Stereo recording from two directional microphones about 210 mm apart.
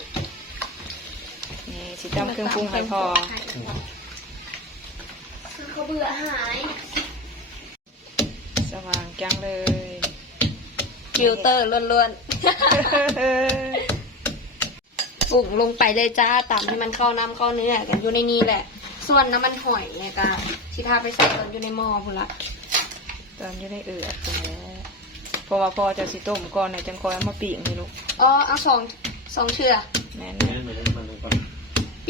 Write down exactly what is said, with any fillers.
นี่สิตำเครื่องปรุงให้พอเขาเบื่อหายสว่างจังเลยฟิลเตอร์ล้วนๆปรุงลงไปเลยจ้าตำให้มันเข้าน้ำเข้าเนื้อกันอยู่ในนี้แหละส่วนน้ำมันหอยเนี่ยก็ชิทาไปใส่ตอนอยู่ในหม้อพุ่นละตอนอยู่ในเอือดพุ่นแล้วเพราะว่าพอจะสิต้มก่อนเนี่ยจังคอยเอามาปีกนี่ลูกอ๋อเอาสองสองเชือกแม่นๆปี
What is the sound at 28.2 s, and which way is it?
A woman's voice, 40° left (ahead or behind).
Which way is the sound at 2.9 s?
Centre (ahead or behind).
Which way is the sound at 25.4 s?
5° right (ahead or behind).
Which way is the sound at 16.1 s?
35° left (ahead or behind).